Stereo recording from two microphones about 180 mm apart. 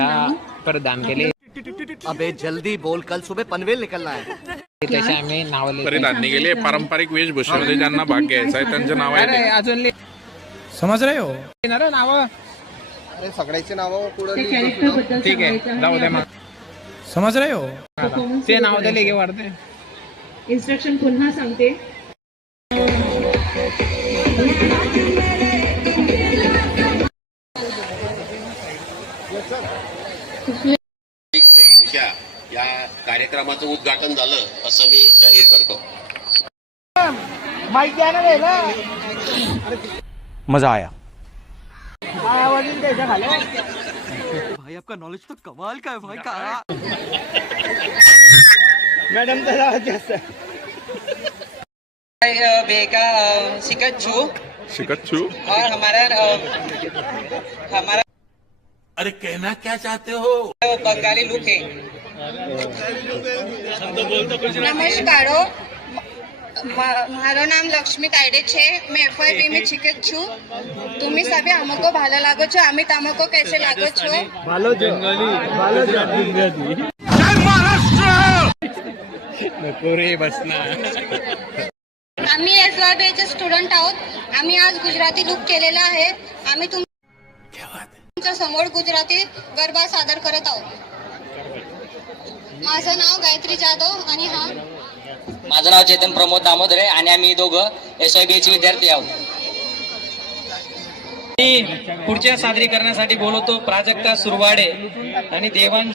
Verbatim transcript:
प्रदान केले. अबे जल्दी बोल, कल सुबह पनवेल निकलना है. त्याचे आम्ही नाव परिधान केले. पारंपरिक वेशभूषेमध्ये ज्यांना भाग घ्यायचा आहे त्यांचं नाव आहे. अजून समज रहे हो येणार नाव. अरे सगळ्याचे नाव पुढे ठीक आहे जाऊ द्या मग. समज रहे हो ते नाव दिले की वाढते. इन्स्ट्रक्शन पुन्हा सांगते. या कार्यक्रमाचं उद्घाटन झालं असं मी जाहीर करतो. मजा आया भाई. आपका नॉलेज तो कमाल का है भाई. का मॅडम बेगा शिकच्छू शिकच्छू और हमारा हमारा अरे कहना क्या चाहते हो. बंगाली लुक है. नमस्कार, मारो नाम लक्ष्मी तायडे छे. मैं एफ आई बी में शिक्षक छू. तुम्हें सभी हमको भाला लागो छो. आमी तमको कैसे लागो छो. भालो जंगली भालो जंगली. जय महाराष्ट्र. नको रे बसना. आम्ही एस वाय बी चे स्टुडंट आहोत. आम्ही आज गुजराती लुक केलेला आहे. आम्ही तुमच्या समोर गुजराती गरबा सादर करत आहोत. माझं नाव गायत्री जाधव आणि हा माझं नाव चेतन प्रमोद दामोदरे आणि आम्ही दोघं एस वाय बी चे विद्यार्थी आहोत. पुढच्या सादरीकरणासाठी बोलवतो प्राजक्ता सुरवाडे आणि देवान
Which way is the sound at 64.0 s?
45° left (ahead or behind).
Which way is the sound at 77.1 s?
Centre (ahead or behind).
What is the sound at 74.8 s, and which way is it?
A man's voice, 5° right (ahead or behind).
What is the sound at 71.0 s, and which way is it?
A woman's voice, 55° left (ahead or behind).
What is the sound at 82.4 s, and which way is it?
A woman's voice, 65° left (ahead or behind).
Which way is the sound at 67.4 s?
55° left (ahead or behind).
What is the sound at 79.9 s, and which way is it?
A woman's voice, 60° left (ahead or behind).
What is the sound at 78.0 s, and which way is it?
Music, centre (ahead or behind).